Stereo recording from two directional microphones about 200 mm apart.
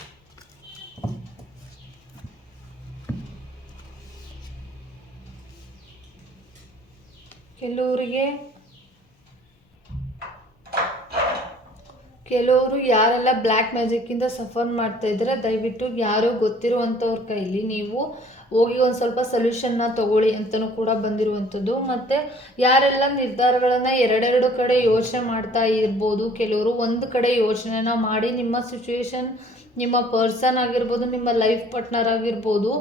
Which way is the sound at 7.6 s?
35° left (ahead or behind).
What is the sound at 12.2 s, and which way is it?
A woman's voice, 35° left (ahead or behind).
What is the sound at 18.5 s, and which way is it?
Speech, 35° left (ahead or behind).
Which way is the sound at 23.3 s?
35° left (ahead or behind).